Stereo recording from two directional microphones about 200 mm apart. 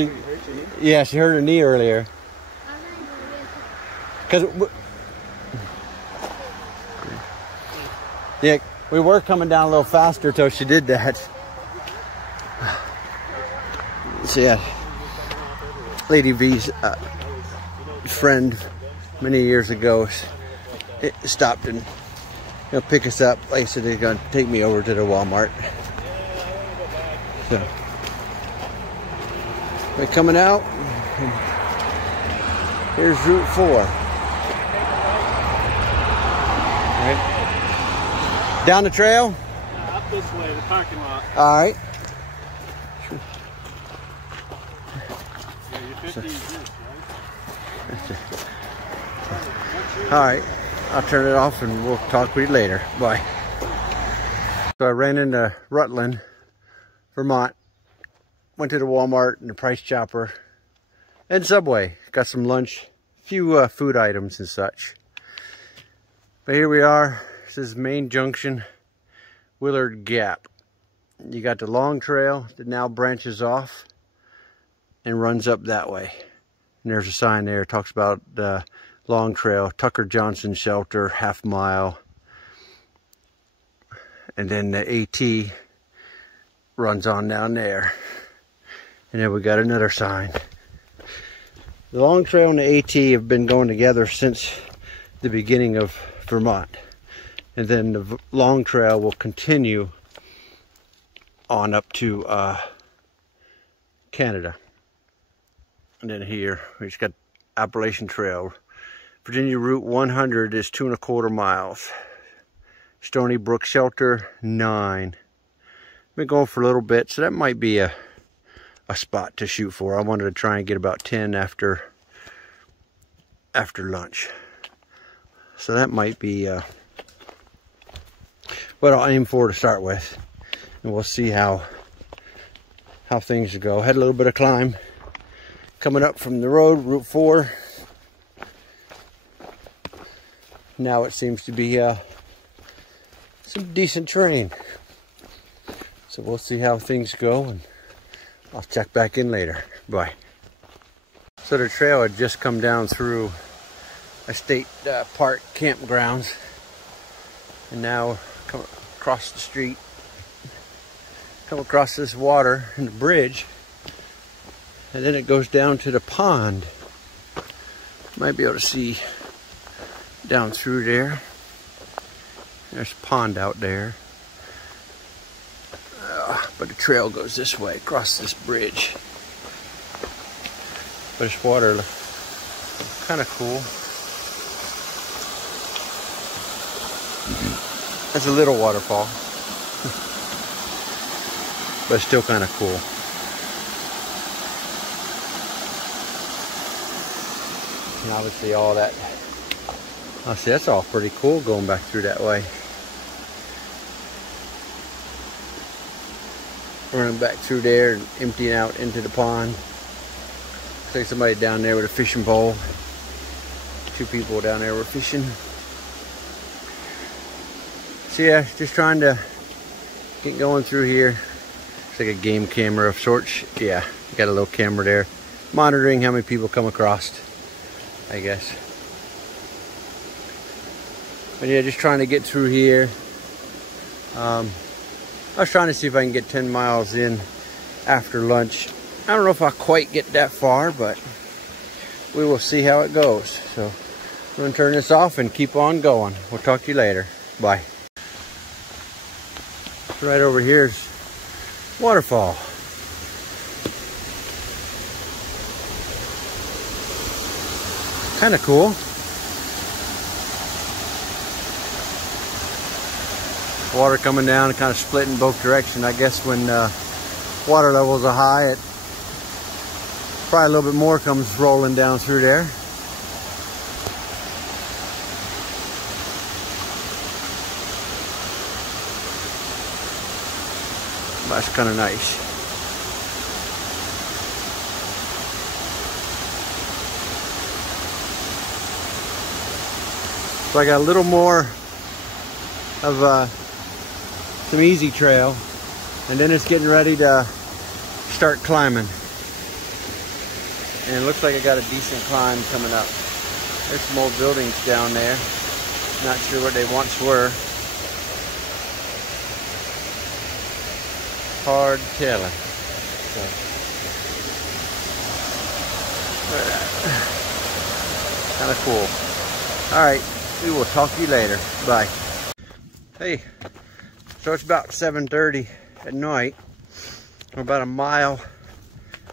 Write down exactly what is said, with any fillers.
Yeah, she hurt her knee earlier. Cause we, yeah, we were coming down a little faster till she did that. So yeah, Lady V's uh, friend many years ago it stopped and you know pick us up. Like I said, they're gonna take me over to the Walmart. So we're coming out. Here's Route Four. Right. Down the trail? Uh, up this way, the parking lot. All right. Yeah, you're fifty so, this, right? All right. I'll turn it off and we'll talk with you later. Bye. So I ran into Rutland, Vermont. Went to the Walmart and the Price Chopper and Subway. Got some lunch, a few uh, food items and such. But here we are. This is Main Junction, Willard Gap. You got the long trail that now branches off and runs up that way. And there's a sign there, talks about the long trail, Tucker Johnson Shelter, half mile. And then the AT runs on down there. And then we got another sign. The long trail and the AT have been going together since the beginning of Vermont. And then the long trail will continue on up to uh, Canada. And then here, we just got Appalachian Trail. Virginia Route one hundred is two and a quarter miles. Stony Brook Shelter, nine. Been going for a little bit, so that might be a a spot to shoot for. I wanted to try and get about ten after after lunch, so that might be uh, what I'll aim for to start with, and we'll see how how things go. Had a little bit of climb coming up from the road, Route four. Now it seems to be uh, some decent terrain, so we'll see how things go, and I'll check back in later. Bye. So the trail had just come down through a state uh, park campgrounds, and now come across the street, come across this water and the bridge, and then it goes down to the pond. Might be able to see down through there. There's a pond out there. Uh, but the trail goes this way, across this bridge. Fresh water, kind of cool. That's a little waterfall, but still kind of cool. And obviously all that, I see that's all pretty cool going back through that way. Running back through there and emptying out into the pond. Looks like somebody down there with a fishing pole. Two people down there were fishing. So yeah, just trying to get going through here. It's like a game camera of sorts. Yeah, got a little camera there, monitoring how many people come across, I guess. But yeah, just trying to get through here. Um, I was trying to see if I can get ten miles in after lunch. I don't know if I'll quite get that far, but we will see how it goes. So I'm going to turn this off and keep on going. We'll talk to you later. Bye. Right over here is waterfall. Kind of cool. Water coming down and kind of split in both directions. I guess when uh, water levels are high, it probably a little bit more comes rolling down through there. That's kind of nice. So I got a little more of uh, some easy trail, and then it's getting ready to start climbing. And it looks like I got a decent climb coming up. There's some old buildings down there. Not sure what they once were. Hard telling. So, kind of cool. All right, we will talk to you later. Bye. Hey, so it's about seven thirty at night. We're about a mile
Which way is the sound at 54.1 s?
50° left (ahead or behind).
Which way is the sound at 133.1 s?
25° left (ahead or behind).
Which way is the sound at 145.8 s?
25° left (ahead or behind).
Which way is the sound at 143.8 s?
25° left (ahead or behind).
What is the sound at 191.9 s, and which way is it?
Speech, 25° left (ahead or behind).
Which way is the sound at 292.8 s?
20° left (ahead or behind).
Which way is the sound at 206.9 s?
15° left (ahead or behind).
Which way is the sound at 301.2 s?
15° right (ahead or behind).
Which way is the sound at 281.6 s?
10° left (ahead or behind).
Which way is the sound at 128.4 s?
25° left (ahead or behind).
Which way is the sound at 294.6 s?
30° left (ahead or behind).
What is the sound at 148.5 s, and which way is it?
Speech, 15° left (ahead or behind).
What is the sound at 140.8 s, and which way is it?
Speech, 25° left (ahead or behind).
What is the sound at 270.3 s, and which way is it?
Speech, 20° left (ahead or behind).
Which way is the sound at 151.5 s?
15° left (ahead or behind).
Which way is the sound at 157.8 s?
10° left (ahead or behind).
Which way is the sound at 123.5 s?
10° left (ahead or behind).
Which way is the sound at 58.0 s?
20° left (ahead or behind).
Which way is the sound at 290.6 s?
10° left (ahead or behind).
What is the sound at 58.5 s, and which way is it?
Speech, 15° left (ahead or behind).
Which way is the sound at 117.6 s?
5° left (ahead or behind).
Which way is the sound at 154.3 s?
15° left (ahead or behind).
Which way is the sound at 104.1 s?
30° left (ahead or behind).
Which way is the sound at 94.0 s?
35° left (ahead or behind).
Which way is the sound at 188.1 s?
10° left (ahead or behind).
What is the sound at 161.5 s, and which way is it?
Speech, 15° left (ahead or behind).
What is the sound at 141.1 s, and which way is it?
Speech, 20° left (ahead or behind).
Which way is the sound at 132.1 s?
30° left (ahead or behind).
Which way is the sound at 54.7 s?
15° left (ahead or behind).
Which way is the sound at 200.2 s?
25° left (ahead or behind).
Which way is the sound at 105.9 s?
10° left (ahead or behind).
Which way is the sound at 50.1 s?
20° left (ahead or behind).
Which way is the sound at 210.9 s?
20° left (ahead or behind).